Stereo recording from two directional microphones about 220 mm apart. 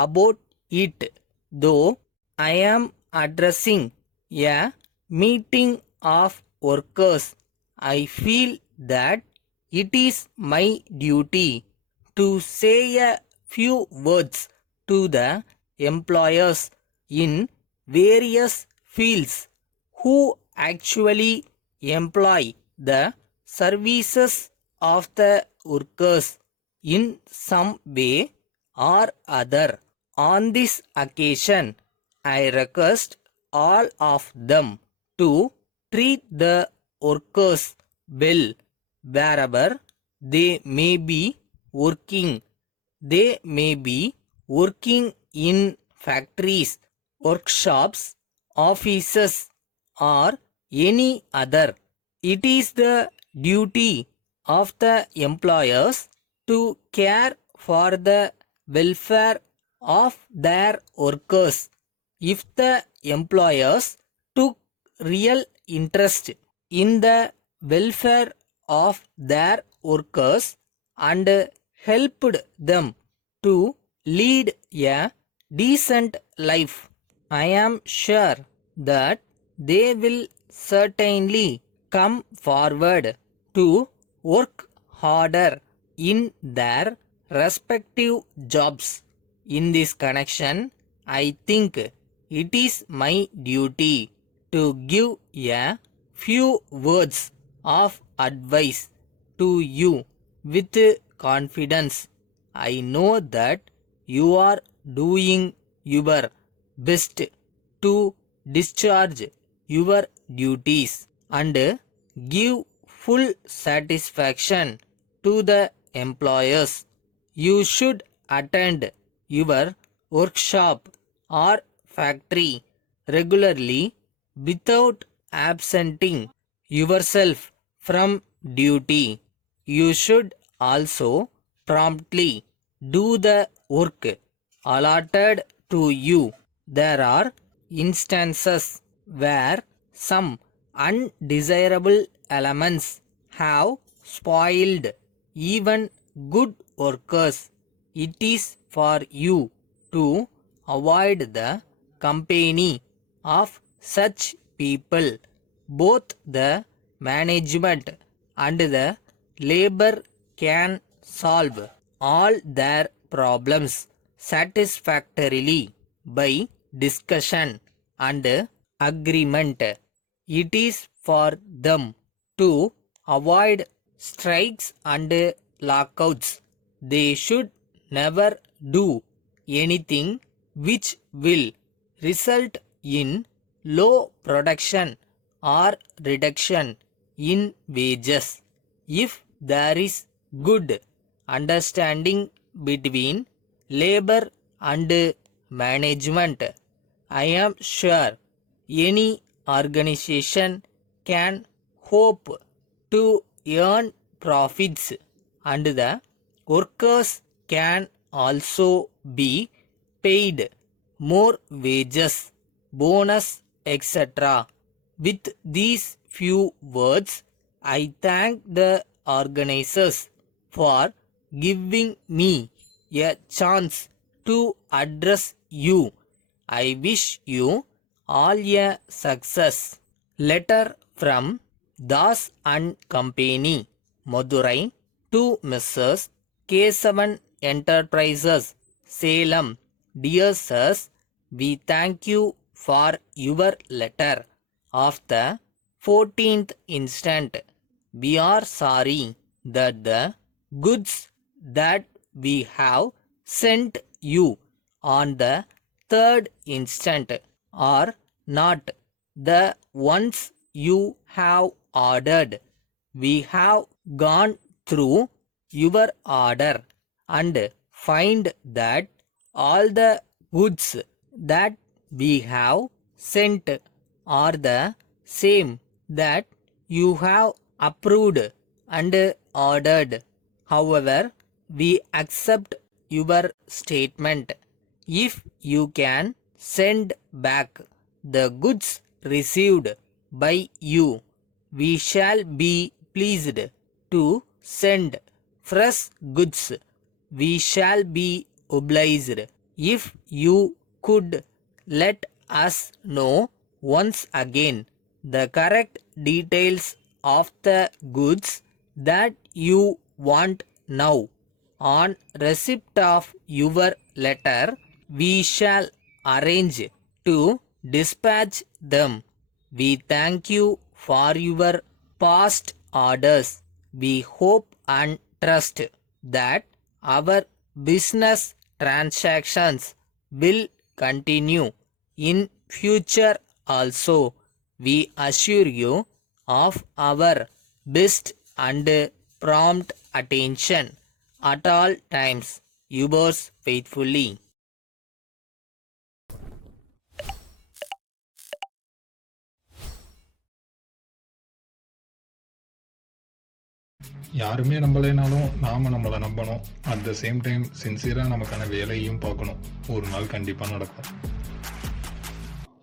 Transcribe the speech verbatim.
about it, though I am addressing a meeting of workers. I feel that it is my duty to say a few words to the employers in various fields who actually employ the services of the workers in some way or other. On this occasion, I request all of them to treat the workers well wherever they may be working. They may be working in factories, workshops, offices, or any other. It is the duty of the employers to care for the welfare of their workers. If the employers took real interest in the welfare of their workers and helped them to lead a decent life, I am sure that they will certainly come forward to work harder in their respective jobs. In this connection, I think it is my duty to give a few words of advice to you with confidence. I know that you are doing your best to discharge your duties and give full satisfaction to the employers. You should attend your workshop or factory regularly without absenting yourself from duty. You should also promptly do the work allotted to you. There are instances where some undesirable elements have spoiled even good workers. It is for you to avoid the company of such people. Both the management and the labor can solve all their problems satisfactorily by discussion and agreement. It is for them to avoid strikes and lockouts. They should never do anything which will result in low production or reduction in wages. if there is good understanding between labor and management, I am sure any organization can hope to earn profits and the workers can also be paid more wages, bonus, et cetera. With these few words, I thank the organizers for giving me a chance to address you. I wish you all a success. Letter from Das and Company, Madurai to Missus Kesavan Enterprises, Salem. Dear sirs, we thank you for your letter of the fourteenth instant. We are sorry that the goods that we have sent you on the third instant are not the ones you have ordered. We have gone through your order and find that all the goods that we have sent are the same that you have approved and ordered. However, we accept your statement. If you can send back the goods received by you, we shall be pleased to send fresh goods. We shall be obliged if you could let us know once again the correct details of the goods that you want now. On receipt of your letter, we shall arrange to dispatch them. We thank you for your past orders. We hope and trust that our business transactions will continue in future also. We assure you of our best and prompt attention at all times. Yours faithfully. யாருமே நம்பலைனாலும் நாம நம்மளை நம்பணும். At the same time சின்சியரா நமக்கான வேலையும் பார்க்கணும். ஒரு நாள் கண்டிப்பா நடக்கும்.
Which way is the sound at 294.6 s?
40° left (ahead or behind).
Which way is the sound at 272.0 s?
40° left (ahead or behind).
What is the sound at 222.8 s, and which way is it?
Speech, 45° left (ahead or behind).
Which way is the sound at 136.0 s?
45° left (ahead or behind).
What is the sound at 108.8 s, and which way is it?
A woman's voice, 45° left (ahead or behind).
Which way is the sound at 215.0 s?
40° left (ahead or behind).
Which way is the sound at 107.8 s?
40° left (ahead or behind).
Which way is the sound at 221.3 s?
45° left (ahead or behind).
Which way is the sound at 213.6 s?
45° left (ahead or behind).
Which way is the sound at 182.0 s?
40° left (ahead or behind).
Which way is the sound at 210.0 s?
40° left (ahead or behind).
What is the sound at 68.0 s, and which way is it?
Speech, 45° left (ahead or behind).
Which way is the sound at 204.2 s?
40° left (ahead or behind).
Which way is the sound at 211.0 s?
40° left (ahead or behind).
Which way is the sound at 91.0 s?
45° left (ahead or behind).